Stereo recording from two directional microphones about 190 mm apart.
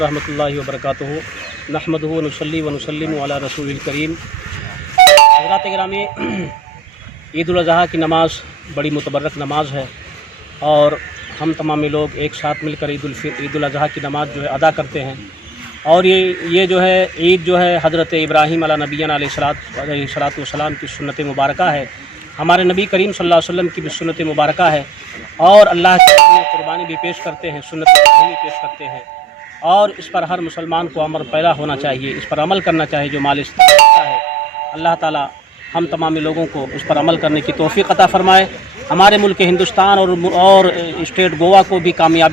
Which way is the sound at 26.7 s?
35° left (ahead or behind).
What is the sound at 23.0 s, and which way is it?
A man's voice, centre (ahead or behind).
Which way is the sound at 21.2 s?
Centre (ahead or behind).